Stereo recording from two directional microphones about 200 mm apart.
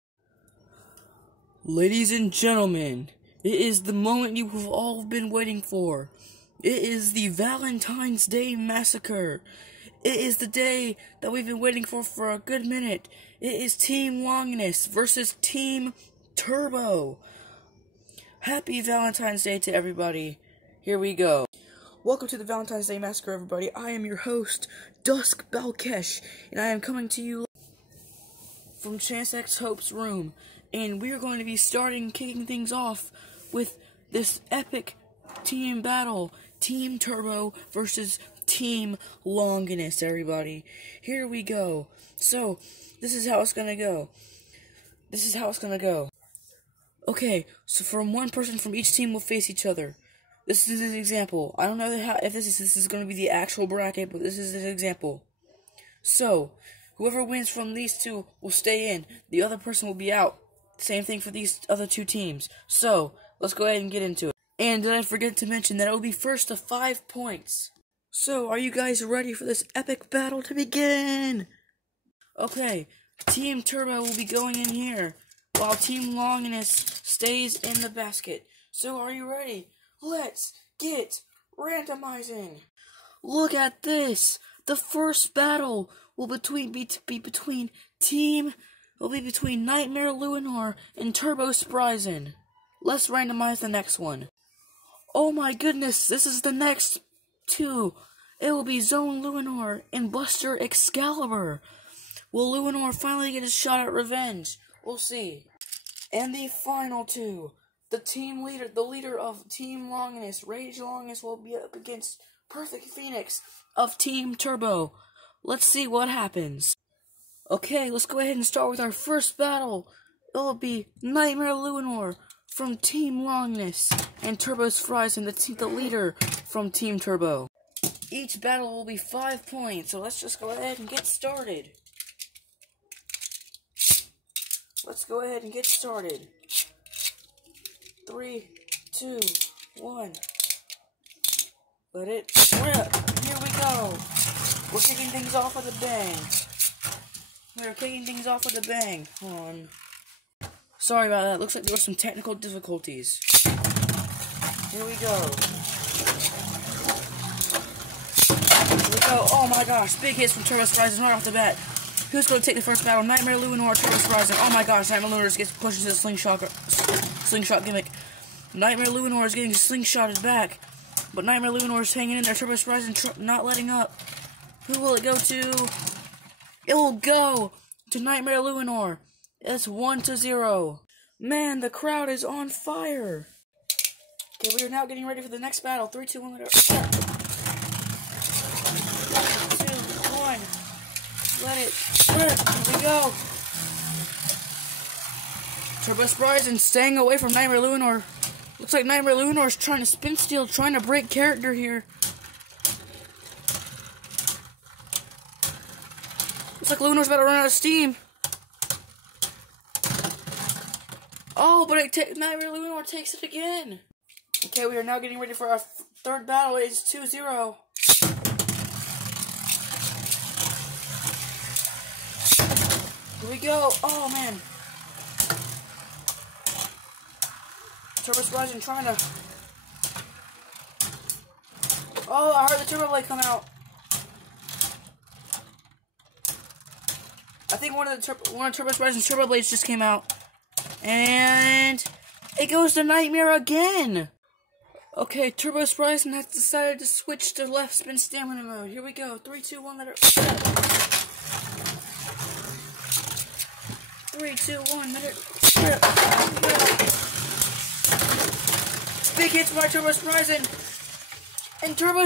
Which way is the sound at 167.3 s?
45° right (ahead or behind).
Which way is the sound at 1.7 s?
45° right (ahead or behind).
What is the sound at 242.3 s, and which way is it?
Speech, 40° right (ahead or behind).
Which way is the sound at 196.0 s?
45° right (ahead or behind).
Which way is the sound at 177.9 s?
35° right (ahead or behind).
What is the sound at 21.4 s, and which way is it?
Speech, centre (ahead or behind).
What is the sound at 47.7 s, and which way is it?
Speech, 50° right (ahead or behind).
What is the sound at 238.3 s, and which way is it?
Speech, 30° right (ahead or behind).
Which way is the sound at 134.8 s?
30° right (ahead or behind).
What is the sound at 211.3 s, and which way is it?
A woman's voice, 50° right (ahead or behind).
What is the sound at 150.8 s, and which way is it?
Speech, 35° right (ahead or behind).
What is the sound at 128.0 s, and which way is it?
Speech, 45° right (ahead or behind).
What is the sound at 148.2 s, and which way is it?
Speech, 40° right (ahead or behind).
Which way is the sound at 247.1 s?
50° right (ahead or behind).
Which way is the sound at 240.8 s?
45° right (ahead or behind).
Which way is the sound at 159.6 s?
35° right (ahead or behind).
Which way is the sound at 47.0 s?
50° right (ahead or behind).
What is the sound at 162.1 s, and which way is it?
Chopping, 45° right (ahead or behind).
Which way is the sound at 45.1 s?
30° right (ahead or behind).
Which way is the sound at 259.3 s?
30° right (ahead or behind).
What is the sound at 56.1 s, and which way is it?
Speech, 45° right (ahead or behind).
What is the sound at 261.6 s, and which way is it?
Speech, 30° right (ahead or behind).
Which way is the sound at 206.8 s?
50° right (ahead or behind).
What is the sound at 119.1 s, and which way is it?
Speech, 25° right (ahead or behind).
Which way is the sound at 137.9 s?
20° right (ahead or behind).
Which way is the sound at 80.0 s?
25° right (ahead or behind).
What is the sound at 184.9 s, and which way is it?
Speech, 25° right (ahead or behind).